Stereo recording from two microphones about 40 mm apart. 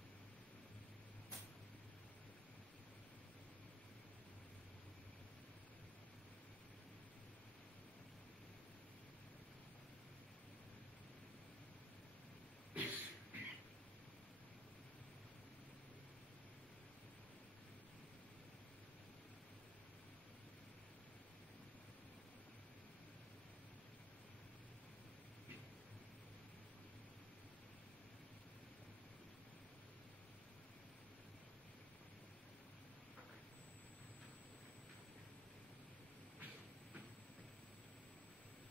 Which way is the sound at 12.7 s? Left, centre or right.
Right.